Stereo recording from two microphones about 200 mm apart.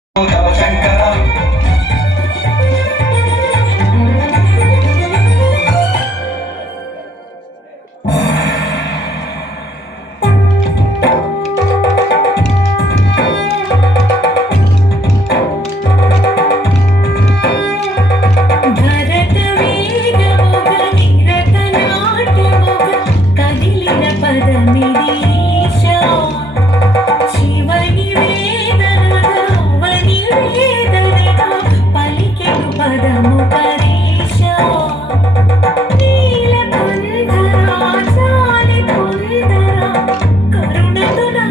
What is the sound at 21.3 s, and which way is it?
Music, 55° left (ahead or behind).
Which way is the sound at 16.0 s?
55° left (ahead or behind).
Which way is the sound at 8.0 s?
60° left (ahead or behind).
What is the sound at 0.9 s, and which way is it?
Music, 65° left (ahead or behind).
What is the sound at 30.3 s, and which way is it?
Music, 65° left (ahead or behind).